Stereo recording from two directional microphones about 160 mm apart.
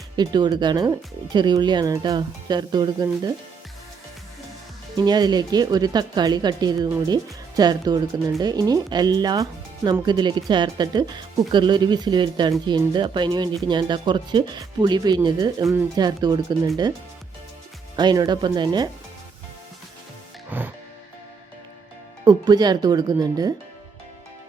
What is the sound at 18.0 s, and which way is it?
Speech, 25° right (ahead or behind).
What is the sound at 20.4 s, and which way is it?
Music, 10° right (ahead or behind).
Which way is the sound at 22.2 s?
25° right (ahead or behind).